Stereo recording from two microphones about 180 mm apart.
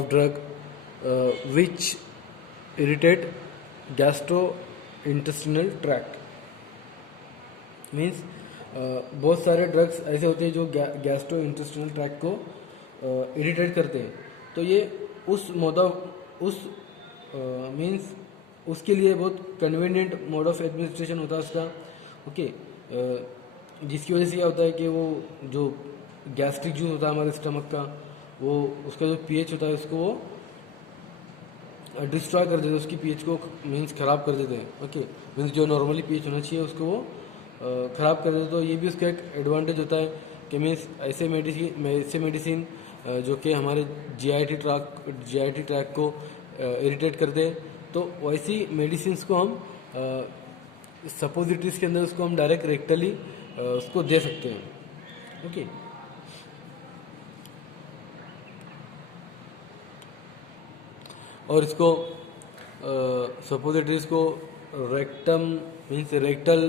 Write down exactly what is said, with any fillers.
drug uh, which irritate gastrointestinal tract. Means uh, बहुत सारे drugs ऐसे होते हैं जो गैस्ट्रो इंटेस्टिनल ट्रैक्ट को इरिटेट uh, करते हैं. तो ये उस मोड ऑफ उस मीन्स uh, उसके लिए बहुत कन्वीनियंट मोड ऑफ एडमिनिस्ट्रेशन होता है उसका. ओके okay, uh, जिसकी वजह से क्या होता है कि वो जो गैस्ट्रिक जूस होता है हमारे स्टमक का, वो उसका जो पीएच होता है उसको वो डिस्ट्रॉय कर देते हैं, उसकी पीएच को मीन्स ख़राब कर देते हैं. ओके मीन्स जो नॉर्मली पीएच होना चाहिए उसको वो ख़राब कर देते. तो ये भी उसका एक एडवांटेज होता है कि मीन्स ऐसे मेडिसिन ऐसे मेडिसिन जो कि हमारे जीआईटी ट्रैक जीआईटी ट्रैक को इरिटेट करते हैं, तो वैसी मेडिसिन को हम सपोजिटरीज के अंदर उसको हम डायरेक्ट रेक्टली उसको दे सकते हैं. ओके और इसको सपोजिटरीज को रेक्टम मीन्स रेक्टल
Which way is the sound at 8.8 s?
45° left (ahead or behind).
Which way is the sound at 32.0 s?
40° left (ahead or behind).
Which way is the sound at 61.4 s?
35° left (ahead or behind).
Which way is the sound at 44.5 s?
40° left (ahead or behind).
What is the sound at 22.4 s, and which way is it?
A man's voice, 40° left (ahead or behind).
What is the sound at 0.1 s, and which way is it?
A man's voice, 55° left (ahead or behind).